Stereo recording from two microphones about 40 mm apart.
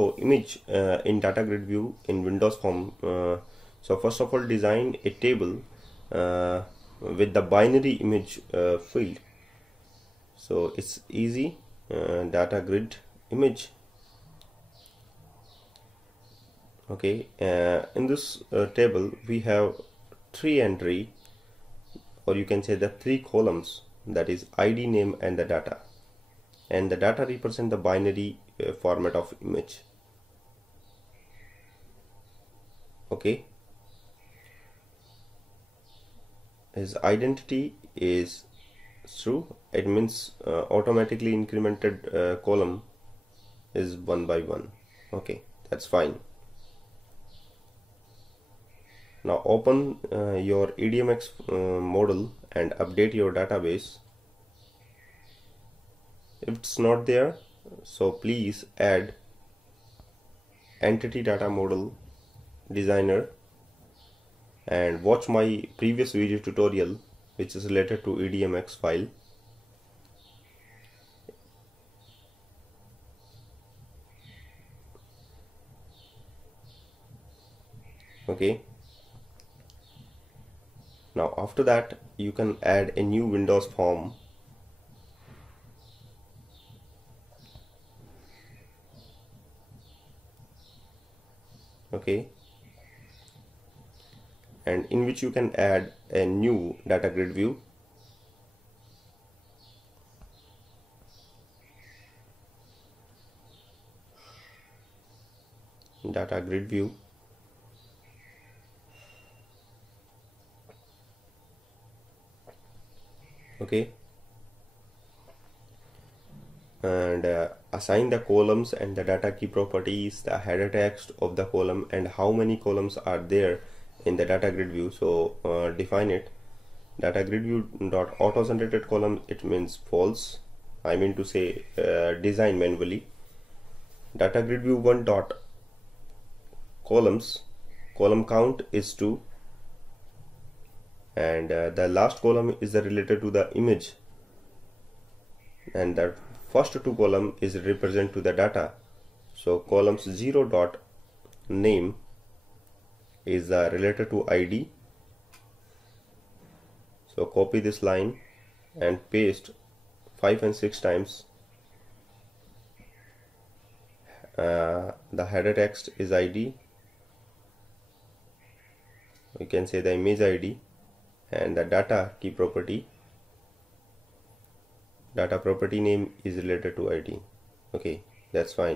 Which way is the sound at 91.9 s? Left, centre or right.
Centre.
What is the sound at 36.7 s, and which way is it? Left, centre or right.
Speech, centre.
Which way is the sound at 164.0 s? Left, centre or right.
Centre.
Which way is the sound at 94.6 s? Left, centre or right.
Centre.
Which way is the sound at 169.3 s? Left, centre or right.
Centre.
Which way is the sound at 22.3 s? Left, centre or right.
Centre.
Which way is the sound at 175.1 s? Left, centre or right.
Centre.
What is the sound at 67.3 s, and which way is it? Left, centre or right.
Speech, centre.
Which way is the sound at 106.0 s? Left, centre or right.
Centre.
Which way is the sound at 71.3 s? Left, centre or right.
Centre.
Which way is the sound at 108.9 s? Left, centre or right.
Centre.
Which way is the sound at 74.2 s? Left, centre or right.
Centre.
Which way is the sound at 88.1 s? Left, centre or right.
Centre.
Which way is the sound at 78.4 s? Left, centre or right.
Centre.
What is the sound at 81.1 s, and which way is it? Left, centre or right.
Speech, centre.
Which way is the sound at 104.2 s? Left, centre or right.
Centre.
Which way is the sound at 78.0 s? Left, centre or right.
Centre.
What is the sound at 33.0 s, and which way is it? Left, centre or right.
Speech, centre.